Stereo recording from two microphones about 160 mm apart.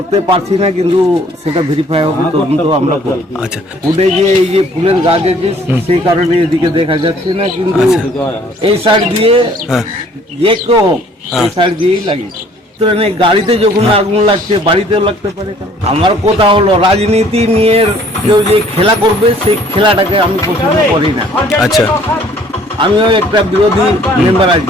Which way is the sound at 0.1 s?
40° right (ahead or behind).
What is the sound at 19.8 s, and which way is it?
A man's voice, 35° right (ahead or behind).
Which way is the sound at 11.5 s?
35° right (ahead or behind).